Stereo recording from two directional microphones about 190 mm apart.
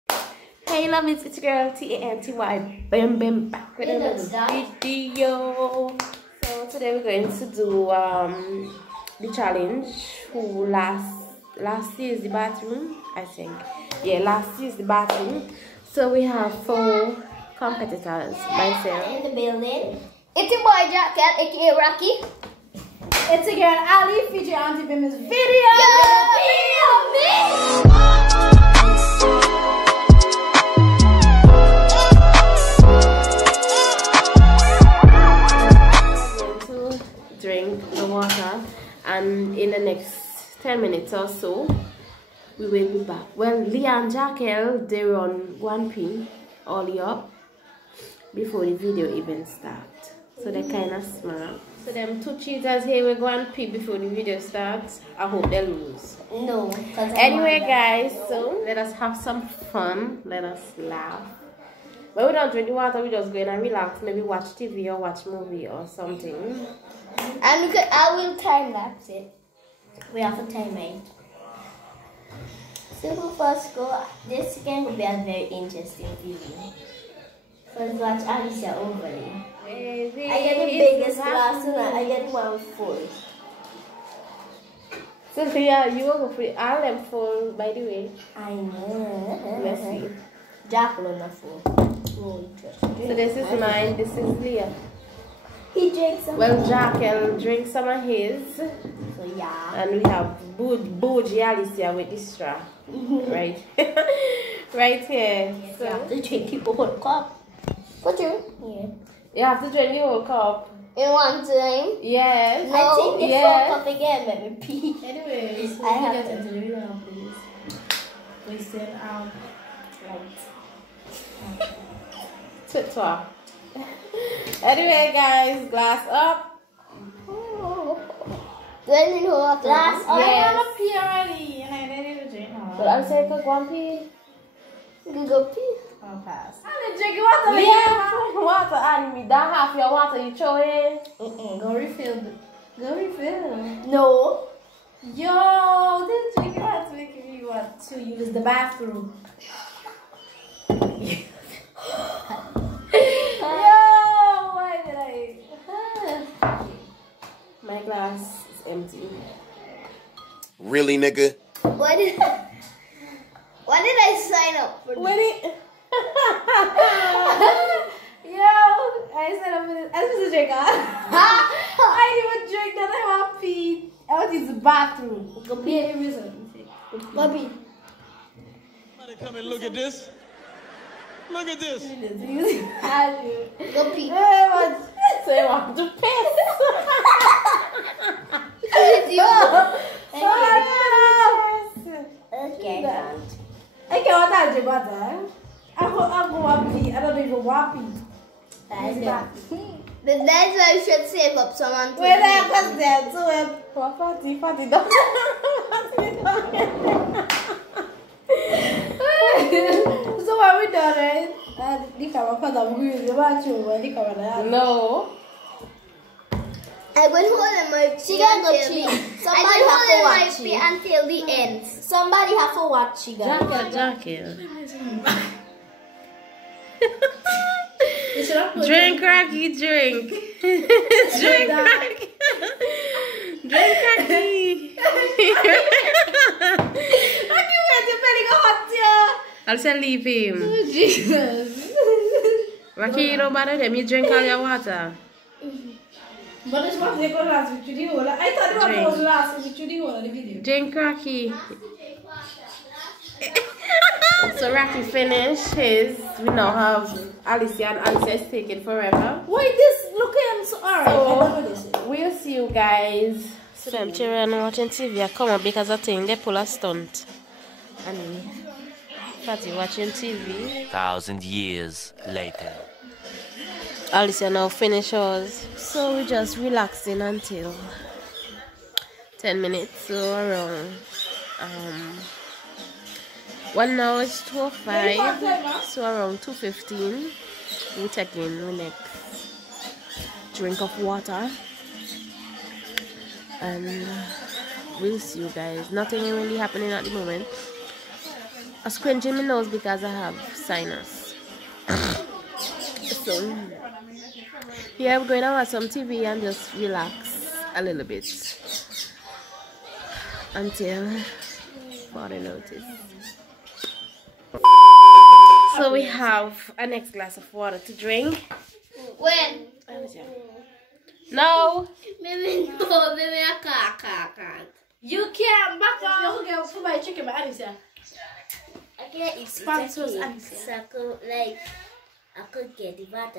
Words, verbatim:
Hey lovies, it's your girl T A N T Y Bam Bam back with another video. So today we're going to do um the challenge. Who last last year is the bathroom, I think. Yeah, last year is the bathroom. So we have four competitors. Myself in the building. It's your boy Jack Cat, aka Rocky. It's again Ali featuring Auntie Bim's video. Yeah, video me. Drink the water, and in the next ten minutes or so we will be back. Well, Leah and Jackel, they run one pin all up before the video even starts, so they're kind of smart. So them two cheaters here will go and pee before the video starts. I hope they lose. No. Anyway guys, so let us have some fun, let us laugh. But we don't drink the water, we just go in and relax, maybe watch T V or watch movie or something. And look at, I will time lapse it. We have a time it. So first go, this game will be a very interesting video. First watch Alicia overlay. Baby, I get the biggest glass tonight, I get one full. So yeah, you will go for all them full, by the way. I know. Let's see. Jack will not full. Oh, so this is mine, this is Leah. He drinks some. Well, Jack will drink some of his. So yeah. And we have Bougie Alicia with this straw. Right. Right here. Yes, so you have to drink the whole cup. What you? Yeah. You have to drink the whole cup. In one time? Yes. No. I think the yes. whole cup again, let me pee. Anyways, I have to get into the video, please. We send out light. Twitter. Anyway guys, glass up. Oh. Glass up. Yes. I want to pee already and I didn't even drink now. But I'm saying cook one pee. You can go pee. I'll pass. I'm drink water. Yeah, water and me. That half your water you throw in. Mm-mm. Go refill. Go refill. No. Yo, this drink water making me want to use the bathroom. My glass is empty. Really, nigga? What did, why did I sign up for what this? It, yo, I signed up for this. I'm supposed to drink on. I didn't even drink that. I have pee. I want to use the bathroom. Go pee every reason. Bobby. Somebody come and look at this. Look at this. Go pee. Så jag var inte piss. Okay, don't. Okay, what are you about that? I go, I go wappy. I don't even wappy. Then that's why you should save up someone to Wait, I was there too. What party, party, don't. So what we done, right? No. I will hold in my she got no cheat. Somebody have to watch it until the end. Somebody have to watch it. Jacket, jacket. Drink, Rocky, drink. Drink, Rocky. Drink, Rocky. Rocky, where's your belly go hot here? I'll say leave him. Oh, Jesus. Rocky, you don't bother them. You drink all your water. But it's not going to last with you. I thought it was last with you in the video. Drink, Rocky. So Rocky finished his. We now have Alicia, and Alicia is taking forever. Wait, this look at so alright. So we'll see you guys. So them children watching T V come up because I think they pull a stunt. And Patty watching T V. Thousand years later. Alicia now finish ours. So we just relaxing until ten minutes. So around um one now is two oh five. So around two fifteen we take in the next drink of water. And we'll see you guys. Nothing really happening at the moment. I'm scrunching my nose because I have sinus. So yeah, we're going to watch some T V and just relax a little bit until further notice. So we have a next glass of water to drink. When? No. You can't back up. You can't buy chicken, but Alicia. I can't eat sponsors. Like I could get the water.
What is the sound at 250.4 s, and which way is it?
Speech, 5° left (ahead or behind).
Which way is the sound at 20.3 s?
15° right (ahead or behind).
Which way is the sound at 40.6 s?
10° left (ahead or behind).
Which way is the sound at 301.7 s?
5° left (ahead or behind).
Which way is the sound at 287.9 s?
Centre (ahead or behind).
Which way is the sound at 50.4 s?
10° left (ahead or behind).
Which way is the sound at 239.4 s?
5° left (ahead or behind).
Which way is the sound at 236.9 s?
25° right (ahead or behind).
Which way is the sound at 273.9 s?
20° left (ahead or behind).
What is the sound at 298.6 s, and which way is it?
A woman's voice, centre (ahead or behind).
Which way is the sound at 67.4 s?
30° right (ahead or behind).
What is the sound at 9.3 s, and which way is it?
A woman's voice, centre (ahead or behind).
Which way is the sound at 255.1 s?
25° right (ahead or behind).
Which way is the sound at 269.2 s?
10° right (ahead or behind).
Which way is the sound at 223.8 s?
5° left (ahead or behind).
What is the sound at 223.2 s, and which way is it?
A woman's voice, 25° left (ahead or behind).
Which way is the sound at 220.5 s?
65° right (ahead or behind).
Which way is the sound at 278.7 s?
Centre (ahead or behind).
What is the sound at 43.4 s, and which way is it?
A woman's voice, 10° left (ahead or behind).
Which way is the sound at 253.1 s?
5° left (ahead or behind).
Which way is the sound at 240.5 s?
40° right (ahead or behind).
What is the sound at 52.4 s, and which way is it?
A woman's voice, 15° left (ahead or behind).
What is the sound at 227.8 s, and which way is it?
Whimper, 5° left (ahead or behind).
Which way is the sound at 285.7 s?
5° left (ahead or behind).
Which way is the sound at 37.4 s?
10° left (ahead or behind).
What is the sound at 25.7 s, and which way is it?
Child singing, 15° right (ahead or behind).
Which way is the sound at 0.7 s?
Centre (ahead or behind).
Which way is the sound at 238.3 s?
35° right (ahead or behind).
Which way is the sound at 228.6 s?
5° left (ahead or behind).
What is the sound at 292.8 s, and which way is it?
Music, centre (ahead or behind).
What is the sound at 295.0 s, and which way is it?
A woman's voice, centre (ahead or behind).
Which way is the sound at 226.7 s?
5° left (ahead or behind).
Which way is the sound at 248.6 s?
5° left (ahead or behind).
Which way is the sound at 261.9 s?
10° left (ahead or behind).